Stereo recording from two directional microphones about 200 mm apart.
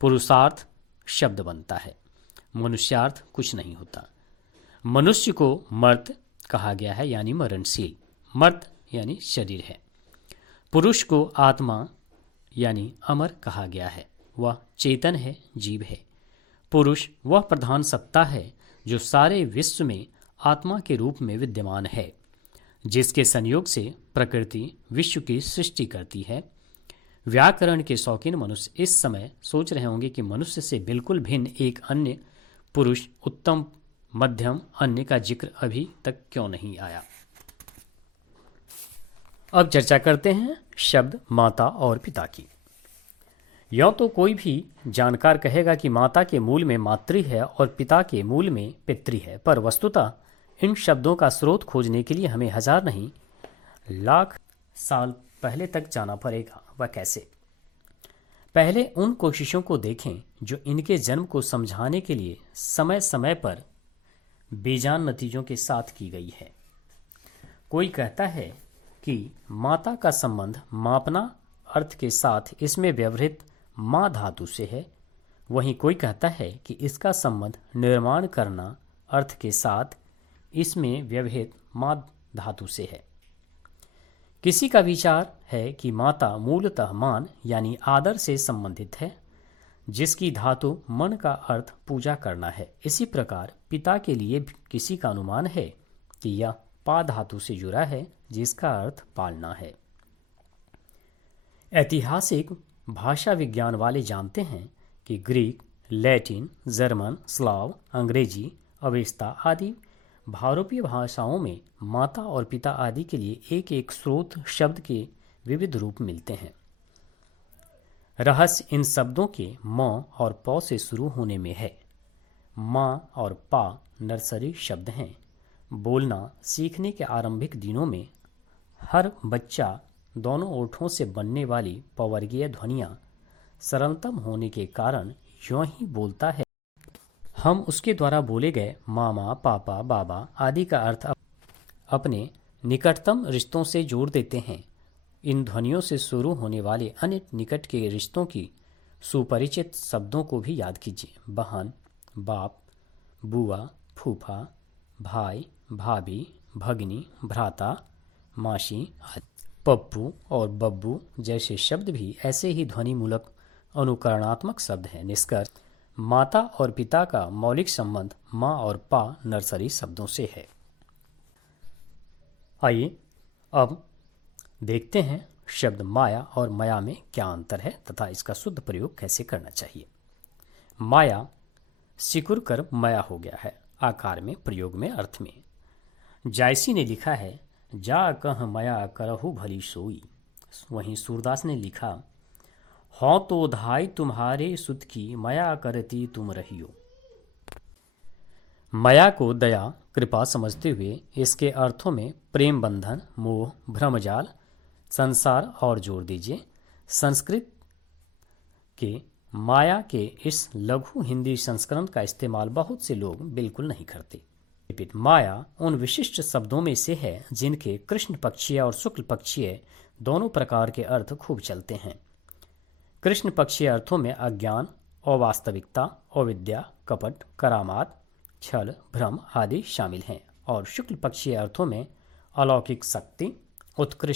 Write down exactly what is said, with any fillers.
पुरुषार्थ शब्द बनता है, मनुष्यार्थ कुछ नहीं होता। मनुष्य को मर्त कहा गया है, यानी मरणशील। मर्त यानी शरीर है। पुरुष को आत्मा यानी अमर कहा गया है, वह चेतन है, जीव है। पुरुष वह प्रधान सत्ता है जो सारे विश्व में आत्मा के रूप में विद्यमान है, जिसके संयोग से प्रकृति विश्व की सृष्टि करती है। व्याकरण के शौकीन मनुष्य इस समय सोच रहे होंगे कि मनुष्य से बिल्कुल भिन्न एक अन्य पुरुष, उत्तम, मध्यम, अन्य का जिक्र अभी तक क्यों नहीं आया। अब चर्चा करते हैं शब्द माता और पिता की। यों तो कोई भी जानकार कहेगा कि माता के मूल में मातृ है और पिता के मूल में पितृ है, पर वस्तुतः इन शब्दों का स्रोत खोजने के लिए हमें हजार नहीं लाख साल पहले तक जाना पड़ेगा। वह कैसे? पहले उन कोशिशों को देखें जो इनके जन्म को समझाने के लिए समय समय पर बेजान नतीजों के साथ की गई है। कोई कहता है कि माता का संबंध मापना अर्थ के साथ इसमें व्यवहृत माँ धातु से है, वहीं कोई कहता है कि इसका संबंध निर्माण करना अर्थ के साथ इसमें व्यवहित माँ धातु से है। किसी का विचार है कि माता मूलतः मान यानी आदर से संबंधित है, जिसकी धातु मन का अर्थ पूजा करना है। इसी प्रकार पिता के लिए किसी का अनुमान है कि यह पा धातु से जुड़ा है, जिसका अर्थ पालना है। ऐतिहासिक भाषा विज्ञान वाले जानते हैं कि ग्रीक, लैटिन, जर्मन, स्लाव, अंग्रेजी, अवेस्ता आदि भारोपीय भाषाओं में माता और पिता आदि के लिए एक एक स्रोत शब्द के विविध रूप मिलते हैं। रहस्य इन शब्दों के म और प से शुरू होने में है। माँ और पा नर्सरी शब्द हैं। बोलना सीखने के आरंभिक दिनों में हर बच्चा दोनों ओठों से बनने वाली पवर्गीय ध्वनियाँ सरलतम होने के कारण यूं ही बोलता है। हम उसके द्वारा बोले गए मामा, पापा, बाबा आदि का अर्थ अपने निकटतम रिश्तों से जोड़ देते हैं। इन ध्वनियों से शुरू होने वाले अन्य निकट के रिश्तों की सुपरिचित शब्दों को भी याद कीजिए। बहन, बाप, बुआ, फूफा, भाई, भाभी, भगिनी, भ्राता, मासी, पप्पू और बब्बू जैसे शब्द भी ऐसे ही ध्वनि मूलक अनुकरणात्मक शब्द हैं। निष्कर्ष, माता और पिता का मौलिक संबंध माँ और पा नर्सरी शब्दों से है। आइए अब देखते हैं शब्द माया और माया में क्या अंतर है तथा इसका शुद्ध प्रयोग कैसे करना चाहिए। माया सिकुड़ कर माया हो गया है, आकार में, प्रयोग में, अर्थ में। जायसी ने लिखा है जा कह माया करहु भली सोई। वहीं सूरदास ने लिखा हो तो धाई तुम्हारे सुत की माया करती तुम रहियो। माया को दया, कृपा समझते हुए इसके अर्थों में प्रेम बंधन, मोह, भ्रमजाल, संसार और जोड़ दीजिए। संस्कृत के माया के इस लघु हिंदी संस्करण का इस्तेमाल बहुत से लोग बिल्कुल नहीं करते। माया उन विशिष्ट शब्दों में से है जिनके कृष्ण पक्षीय और शुक्ल पक्षीय दोनों प्रकार के अर्थ खूब चलते हैं। कृष्ण पक्षीय अर्थों में अज्ञान, अवास्तविकता, अविद्या, कपट, करामात, छल, भ्रम आदि शामिल हैं और शुक्ल पक्षीय अर्थों में अलौकिक शक्ति, उत्कृष्ट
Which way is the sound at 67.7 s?
20° left (ahead or behind).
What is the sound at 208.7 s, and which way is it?
Speech, 30° left (ahead or behind).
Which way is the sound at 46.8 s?
35° left (ahead or behind).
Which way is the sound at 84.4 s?
30° left (ahead or behind).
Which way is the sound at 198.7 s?
30° left (ahead or behind).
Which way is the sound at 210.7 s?
30° left (ahead or behind).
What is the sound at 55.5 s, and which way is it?
Speech, 20° left (ahead or behind).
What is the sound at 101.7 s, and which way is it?
Speech, 30° left (ahead or behind).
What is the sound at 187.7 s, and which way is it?
Speech, 30° left (ahead or behind).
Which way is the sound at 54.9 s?
30° left (ahead or behind).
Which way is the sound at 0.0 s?
50° left (ahead or behind).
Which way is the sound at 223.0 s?
30° left (ahead or behind).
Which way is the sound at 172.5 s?
20° left (ahead or behind).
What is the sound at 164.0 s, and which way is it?
Speech, 35° left (ahead or behind).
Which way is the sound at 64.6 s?
30° left (ahead or behind).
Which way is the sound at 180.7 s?
30° left (ahead or behind).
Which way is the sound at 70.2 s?
25° left (ahead or behind).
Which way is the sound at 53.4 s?
40° left (ahead or behind).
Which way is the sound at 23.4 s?
50° left (ahead or behind).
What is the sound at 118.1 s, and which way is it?
Speech, 35° left (ahead or behind).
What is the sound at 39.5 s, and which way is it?
Speech, 30° left (ahead or behind).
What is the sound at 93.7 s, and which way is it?
Speech, 40° left (ahead or behind).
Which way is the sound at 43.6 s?
35° left (ahead or behind).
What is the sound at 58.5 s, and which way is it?
Speech, 30° left (ahead or behind).